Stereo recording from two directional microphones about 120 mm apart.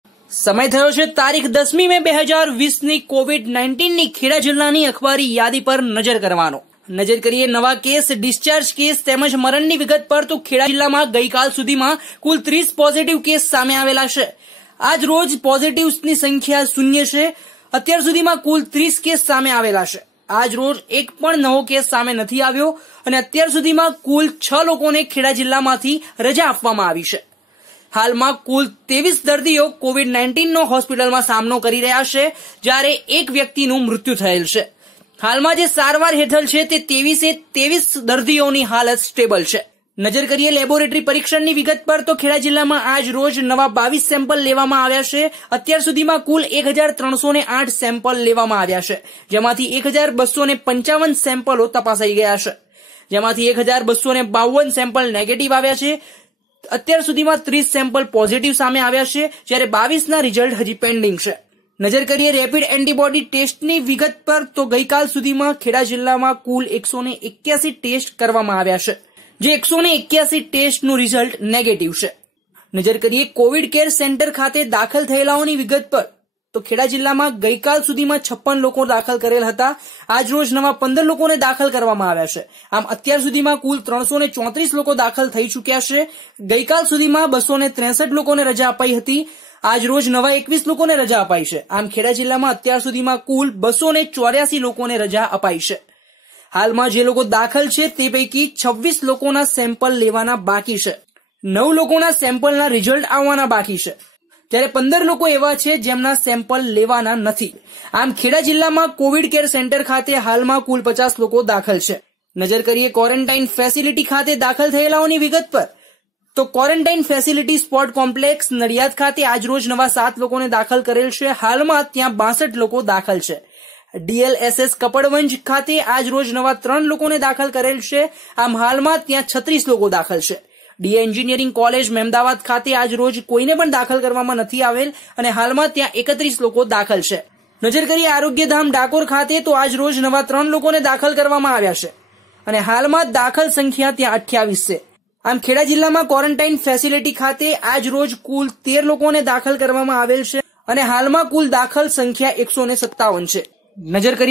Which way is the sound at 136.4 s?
15° right (ahead or behind).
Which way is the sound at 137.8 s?
35° right (ahead or behind).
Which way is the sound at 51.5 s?
30° right (ahead or behind).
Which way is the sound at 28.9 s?
10° right (ahead or behind).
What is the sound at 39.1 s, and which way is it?
Speech, 20° right (ahead or behind).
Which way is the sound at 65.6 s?
30° right (ahead or behind).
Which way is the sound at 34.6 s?
20° right (ahead or behind).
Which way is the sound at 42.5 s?
5° right (ahead or behind).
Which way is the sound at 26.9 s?
25° right (ahead or behind).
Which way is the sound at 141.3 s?
20° right (ahead or behind).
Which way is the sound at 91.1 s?
40° right (ahead or behind).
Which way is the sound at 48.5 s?
30° right (ahead or behind).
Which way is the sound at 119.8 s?
30° right (ahead or behind).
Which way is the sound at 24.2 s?
25° right (ahead or behind).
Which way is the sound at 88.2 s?
30° right (ahead or behind).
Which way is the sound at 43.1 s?
25° right (ahead or behind).